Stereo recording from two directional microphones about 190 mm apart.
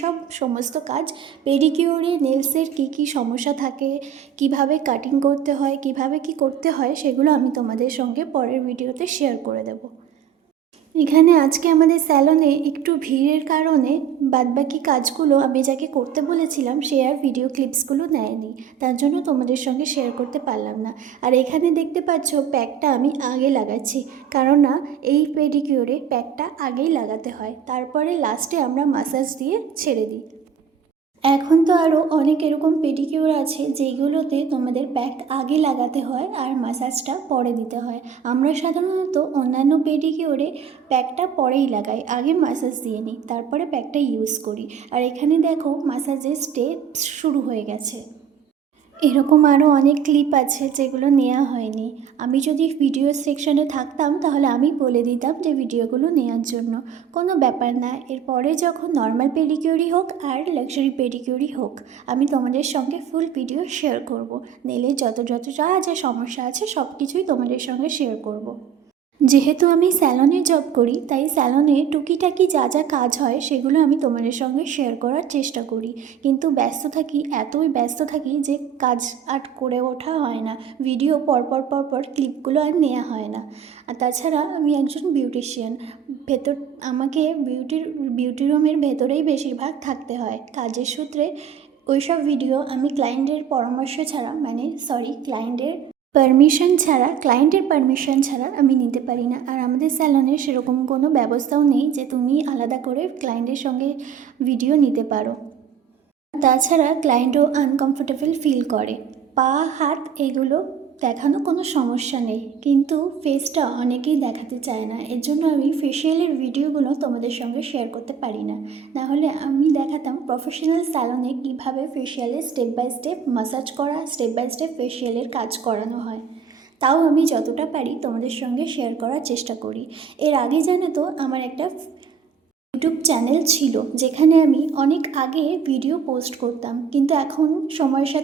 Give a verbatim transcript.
সব সমস্ত কাজ পেডিকিওরে নেলসের কী কী সমস্যা থাকে, কিভাবে কাটিং করতে হয়, কিভাবে কি করতে হয়, সেগুলো আমি তোমাদের সঙ্গে পরের ভিডিওতে শেয়ার করে দেব। এখানে আজকে আমাদের স্যালনে একটু ভিড়ের কারণে বাদবাকি কাজগুলো আমি যাকে করতে বলেছিলাম সে আর ভিডিও ক্লিপসগুলো নেয়নি, তার জন্য তোমাদের সঙ্গে শেয়ার করতে পারলাম না। আর এখানে দেখতে পাচ্ছ প্যাকটা আমি আগে লাগাচ্ছি, কারণ না এই পেডিকিওরে প্যাকটা আগেই লাগাতে হয়, তারপরে লাস্টে আমরা মাসাজ দিয়ে ছেড়ে দিই। এখন তো আরও অনেক এরকম পেডিকিওর আছে যেগুলোতে তোমাদের প্যাক আগে লাগাতে হয় আর মাসাজটা পরে দিতে হয়। আমরা সাধারণত অন্যান্য পেডিকিওরে প্যাকটা পরেই লাগাই, আগে মাসাজ দিয়ে নিই, তারপরে প্যাকটা ইউজ করি। আর এখানে দেখো মাসাজের স্টেপ শুরু হয়ে গেছে। এরকম আরও অনেক ক্লিপ আছে যেগুলো নেওয়া হয়নি। আমি যদি ভিডিও সেকশনে থাকতাম তাহলে আমি বলে দিতাম যে ভিডিওগুলো নেওয়ার জন্য, কোনো ব্যাপার না। এরপরে যখন নর্মাল পেডিকিওরই হোক আর লাক্সারি পেডিকিওরই হোক, আমি তোমাদের সঙ্গে ফুল ভিডিও শেয়ার করব। নেলের যত যত যা যা সমস্যা আছে সব কিছুই তোমাদের সঙ্গে শেয়ার করব। যেহেতু আমি স্যালনে জব করি তাই স্যালনে টুকিটাকি যা যা কাজ হয় সেগুলো আমি তোমাদের সঙ্গে শেয়ার করার চেষ্টা করি, কিন্তু ব্যস্ত থাকি, এতই ব্যস্ত থাকি যে কাজ আর করে ওঠা হয় না, ভিডিও পরপর পরপর ক্লিপগুলো আর নেওয়া হয় না। আর তাছাড়া আমি একজন বিউটিশিয়ান, ভেতর আমাকে বিউটির বিউটি রুমের ভেতরেই বেশিরভাগ থাকতে হয় কাজের সূত্রে। ওইসব ভিডিও আমি ক্লায়েন্টের পরামর্শ ছাড়া, মানে সরি ক্লায়েন্টের পারমিশন ছাড়া ক্লায়েন্টের পারমিশন ছাড়া আমি নিতে পারি না। আর আমাদের স্যালনে সেরকম কোনো ব্যবস্থাও নেই যে তুমি আলাদা করে ক্লায়েন্টের সঙ্গে ভিডিও নিতে পারো। তাছাড়া ক্লায়েন্টও আনকমফোর্টেবল ফিল করে। পা হাত এগুলো দেখানো কোনো সমস্যা নেই, কিন্তু ফেসটা অনেকেই দেখাতে চায় না, এর জন্য আমি ফেশিয়ালের ভিডিওগুলো তোমাদের সঙ্গে শেয়ার করতে পারি না। নাহলে আমি দেখাতাম প্রফেশনাল স্যালনে কীভাবে ফেশিয়ালে স্টেপ বাই স্টেপ মাসাজ করা, স্টেপ বাই স্টেপ ফেশিয়ালের কাজ করানো হয়, তাও আমি যতটা পারি তোমাদের সঙ্গে শেয়ার করার চেষ্টা করি। এর আগে জানো তো আমার একটা ইউটিউব চ্যানেল ছিল যেখানে আমি অনেক আগে ভিডিও পোস্ট করতাম, কিন্তু এখন সময়ের সাথে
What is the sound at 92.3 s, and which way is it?
A woman's voice, 30° right (ahead or behind).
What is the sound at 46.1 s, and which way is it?
A woman's voice, 35° right (ahead or behind).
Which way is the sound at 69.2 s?
45° right (ahead or behind).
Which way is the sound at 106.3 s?
45° right (ahead or behind).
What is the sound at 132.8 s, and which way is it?
A woman's voice, 35° right (ahead or behind).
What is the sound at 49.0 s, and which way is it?
A woman's voice, 45° right (ahead or behind).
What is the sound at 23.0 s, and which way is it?
A woman's voice, 45° right (ahead or behind).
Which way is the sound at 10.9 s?
50° right (ahead or behind).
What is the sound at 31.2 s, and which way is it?
A child's voice, 25° right (ahead or behind).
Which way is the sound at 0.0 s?
40° right (ahead or behind).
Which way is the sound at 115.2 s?
35° right (ahead or behind).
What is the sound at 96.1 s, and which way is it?
A woman's voice, 45° right (ahead or behind).